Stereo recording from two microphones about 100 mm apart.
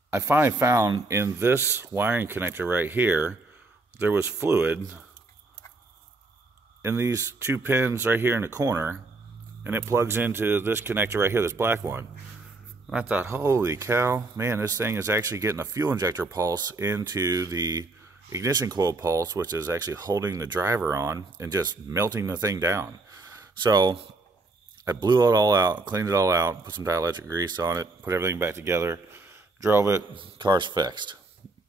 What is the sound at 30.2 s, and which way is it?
Speech, 55° right (ahead or behind).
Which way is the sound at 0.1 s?
25° right (ahead or behind).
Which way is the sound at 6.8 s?
25° right (ahead or behind).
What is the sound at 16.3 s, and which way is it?
Speech, 35° right (ahead or behind).